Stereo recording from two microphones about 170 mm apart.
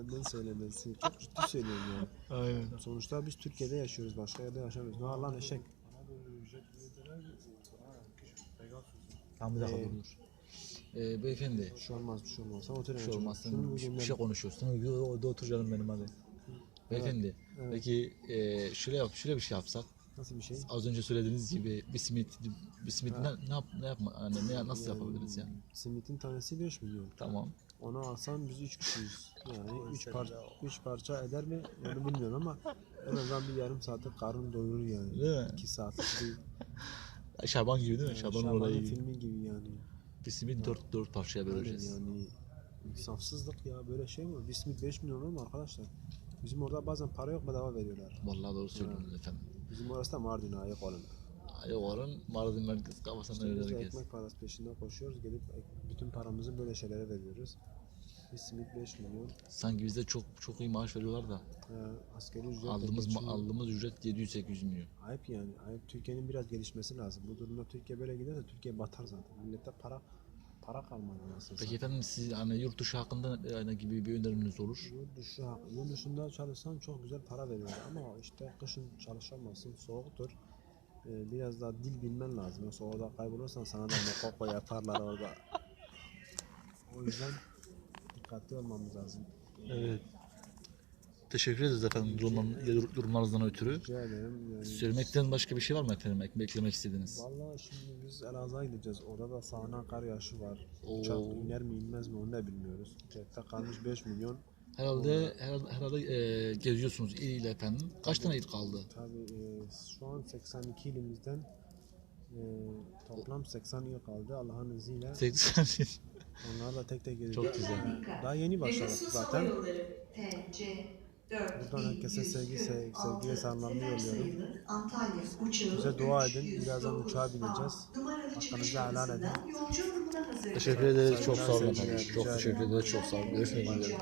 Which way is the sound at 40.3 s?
40° left (ahead or behind).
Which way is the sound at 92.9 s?
5° right (ahead or behind).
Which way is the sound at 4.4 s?
25° left (ahead or behind).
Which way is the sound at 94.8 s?
25° left (ahead or behind).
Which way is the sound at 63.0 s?
15° left (ahead or behind).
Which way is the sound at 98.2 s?
20° left (ahead or behind).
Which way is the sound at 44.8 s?
20° left (ahead or behind).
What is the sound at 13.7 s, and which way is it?
Speech, 40° left (ahead or behind).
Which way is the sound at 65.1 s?
20° left (ahead or behind).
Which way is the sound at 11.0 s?
35° left (ahead or behind).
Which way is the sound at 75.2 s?
20° left (ahead or behind).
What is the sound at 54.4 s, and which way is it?
Speech, 15° left (ahead or behind).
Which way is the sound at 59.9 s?
40° left (ahead or behind).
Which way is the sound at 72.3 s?
35° left (ahead or behind).